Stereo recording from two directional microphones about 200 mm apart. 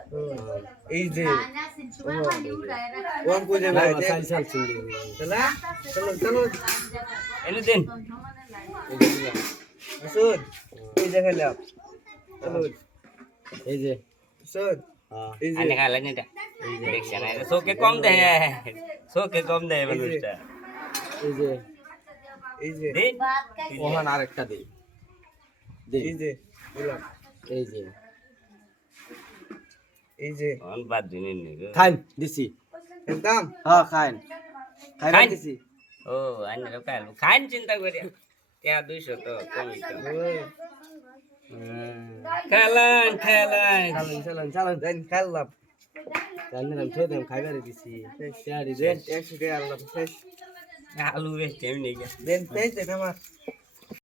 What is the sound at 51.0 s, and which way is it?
Speech, 25° left (ahead or behind).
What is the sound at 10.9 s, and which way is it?
Speech, 5° right (ahead or behind).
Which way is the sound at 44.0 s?
Centre (ahead or behind).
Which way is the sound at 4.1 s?
15° left (ahead or behind).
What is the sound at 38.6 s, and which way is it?
Speech, 25° left (ahead or behind).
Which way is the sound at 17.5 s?
20° left (ahead or behind).